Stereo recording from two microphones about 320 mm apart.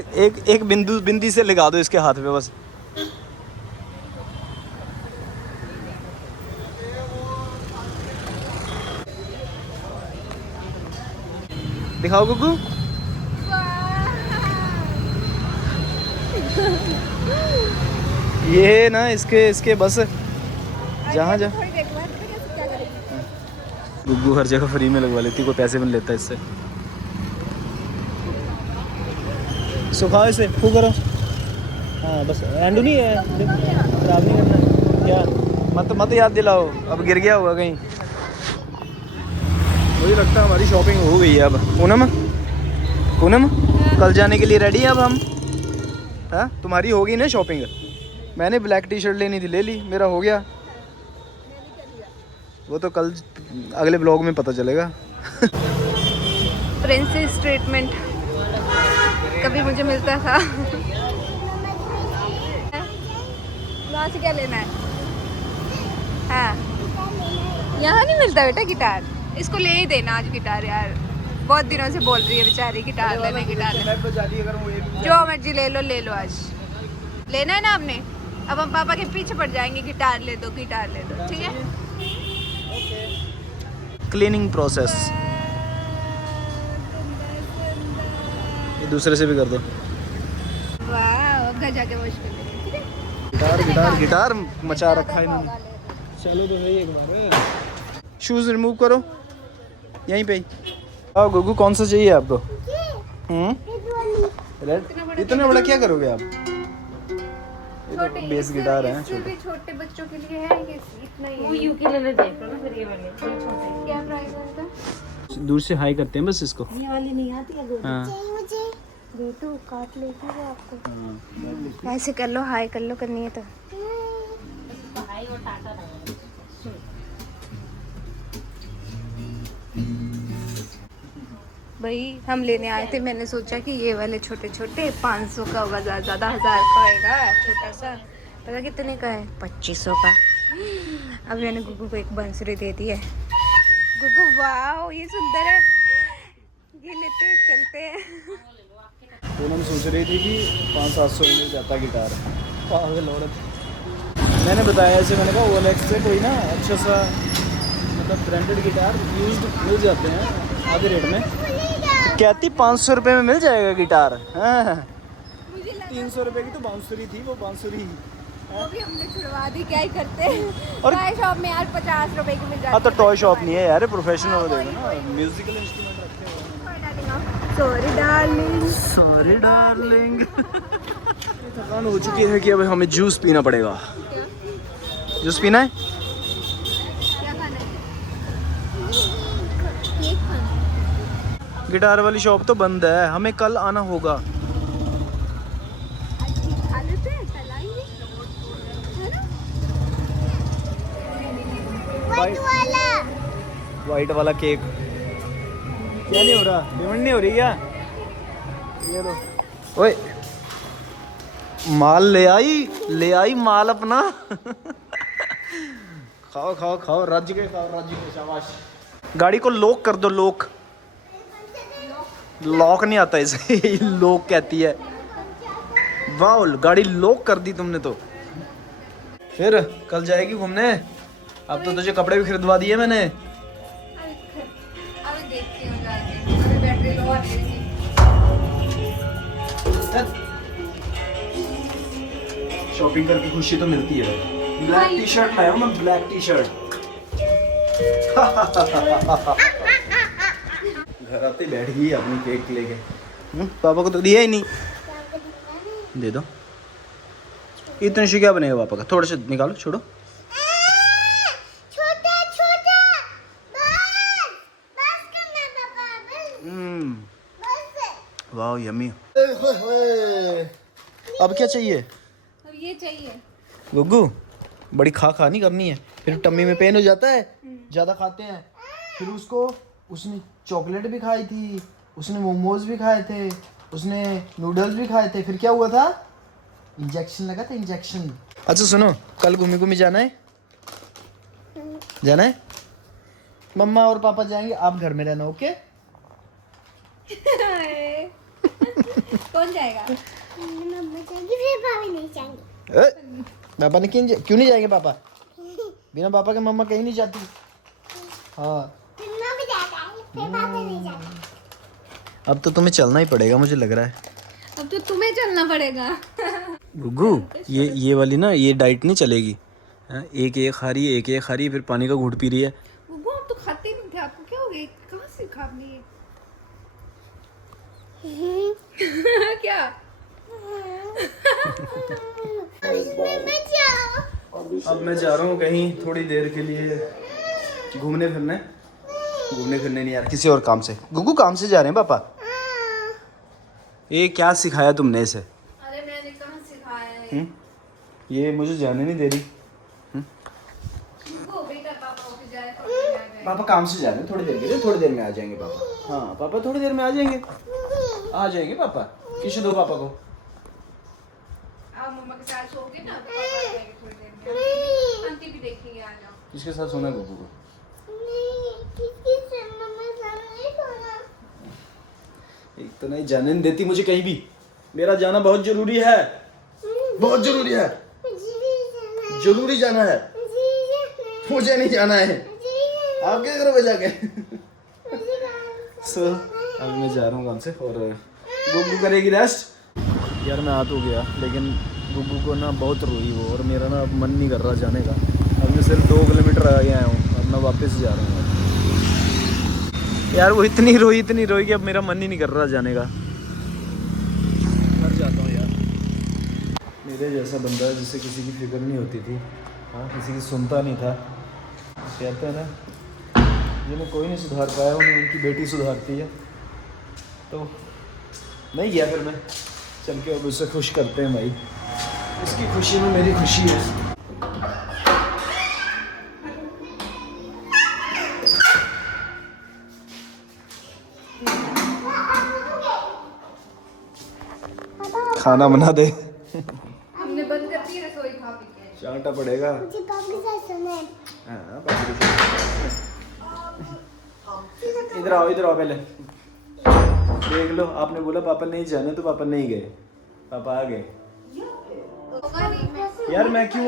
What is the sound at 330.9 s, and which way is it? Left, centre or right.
Speech, centre.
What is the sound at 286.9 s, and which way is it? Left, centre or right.
Speech, centre.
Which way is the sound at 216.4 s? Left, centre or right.
Centre.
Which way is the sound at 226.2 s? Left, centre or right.
Centre.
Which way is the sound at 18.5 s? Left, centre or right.
Centre.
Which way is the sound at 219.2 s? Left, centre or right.
Centre.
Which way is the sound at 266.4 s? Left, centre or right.
Centre.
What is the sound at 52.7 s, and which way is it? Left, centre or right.
Speech, centre.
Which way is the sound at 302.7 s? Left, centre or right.
Right.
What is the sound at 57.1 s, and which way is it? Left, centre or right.
Speech, centre.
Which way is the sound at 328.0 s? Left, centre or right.
Centre.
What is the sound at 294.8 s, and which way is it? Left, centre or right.
Speech, right.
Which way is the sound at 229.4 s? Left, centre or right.
Centre.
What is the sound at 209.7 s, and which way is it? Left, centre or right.
Speech, centre.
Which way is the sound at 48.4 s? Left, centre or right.
Centre.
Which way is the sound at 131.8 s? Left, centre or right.
Centre.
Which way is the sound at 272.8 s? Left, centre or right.
Centre.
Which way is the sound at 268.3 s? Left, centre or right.
Centre.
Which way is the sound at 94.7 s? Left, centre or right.
Centre.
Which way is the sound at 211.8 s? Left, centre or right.
Centre.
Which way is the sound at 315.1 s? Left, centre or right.
Centre.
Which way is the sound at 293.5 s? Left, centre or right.
Right.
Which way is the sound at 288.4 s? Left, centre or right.
Right.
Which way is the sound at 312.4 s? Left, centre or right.
Right.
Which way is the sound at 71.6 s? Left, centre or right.
Centre.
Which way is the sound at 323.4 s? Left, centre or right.
Centre.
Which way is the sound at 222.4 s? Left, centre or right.
Centre.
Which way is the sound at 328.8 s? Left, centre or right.
Right.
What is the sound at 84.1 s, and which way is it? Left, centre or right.
Speech, centre.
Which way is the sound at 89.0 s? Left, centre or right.
Centre.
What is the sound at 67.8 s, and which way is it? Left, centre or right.
Speech, centre.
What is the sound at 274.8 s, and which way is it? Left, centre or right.
Speech, right.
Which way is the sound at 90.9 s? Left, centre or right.
Right.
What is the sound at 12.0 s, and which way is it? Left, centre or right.
Speech, centre.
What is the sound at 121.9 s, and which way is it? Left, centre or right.
A woman's voice, centre.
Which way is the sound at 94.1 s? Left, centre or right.
Centre.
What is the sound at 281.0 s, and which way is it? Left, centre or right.
Speech, centre.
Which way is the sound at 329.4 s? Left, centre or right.
Centre.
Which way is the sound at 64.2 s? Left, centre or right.
Centre.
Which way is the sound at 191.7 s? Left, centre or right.
Centre.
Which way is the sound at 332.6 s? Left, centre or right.
Centre.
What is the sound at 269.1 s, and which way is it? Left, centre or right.
A man's voice, centre.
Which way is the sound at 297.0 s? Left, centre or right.
Right.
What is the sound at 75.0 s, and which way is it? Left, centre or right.
Speech, centre.